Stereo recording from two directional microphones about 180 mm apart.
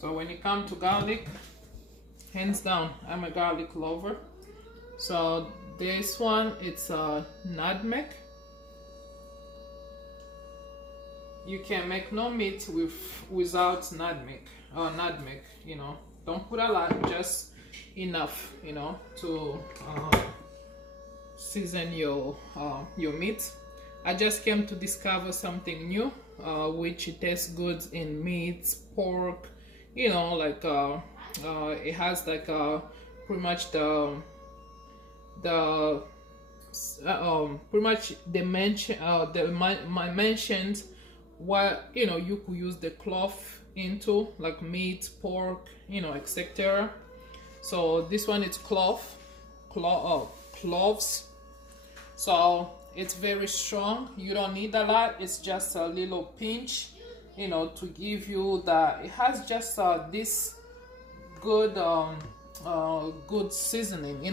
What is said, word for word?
So when you come to garlic, hands down, I'm a garlic lover. So this one, it's a nutmeg. You can make no meat with without nutmeg or nutmeg, you know. Don't put a lot, just enough, you know, to uh, season your uh, your meat. I just came to discover something new, uh, which it tastes good in meats, pork, you know, like uh, uh, it has like uh, pretty much the the uh, um, pretty much the mention uh, the my, my mentioned what, you know, you could use the cloth into, like meat, pork, you know, et cetera. So this one is cloth, clo uh, cloves. So it's very strong. You don't need a lot. It's just a little pinch, you know, to give you that. It has just uh, this good, um, uh, good seasoning. You know?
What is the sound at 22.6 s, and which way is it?
Speech, 45° left (ahead or behind).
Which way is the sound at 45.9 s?
40° left (ahead or behind).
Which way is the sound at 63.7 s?
20° left (ahead or behind).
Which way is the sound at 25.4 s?
40° left (ahead or behind).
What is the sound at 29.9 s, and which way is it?
Speech, 45° left (ahead or behind).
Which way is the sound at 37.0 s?
40° left (ahead or behind).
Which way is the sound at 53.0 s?
35° left (ahead or behind).